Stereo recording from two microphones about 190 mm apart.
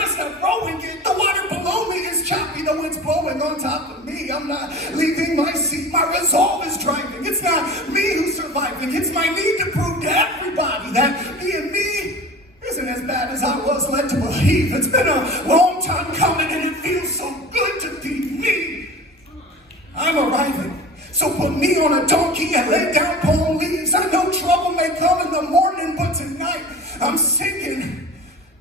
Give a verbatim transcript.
It's not growing. The water below me is choppy. The wind's blowing on top of me. I'm not leaving my seat. My resolve is driving. It's not me who's surviving. It's my need to prove to everybody that being me isn't as bad as I was led to believe. It's been a long time coming and it feels so good to be me. I'm arriving. So put me on a donkey and lay down palm leaves. I know trouble may come in the morning, but tonight I'm singing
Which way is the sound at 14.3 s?
35° right (ahead or behind).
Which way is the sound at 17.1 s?
35° right (ahead or behind).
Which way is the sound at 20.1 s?
35° right (ahead or behind).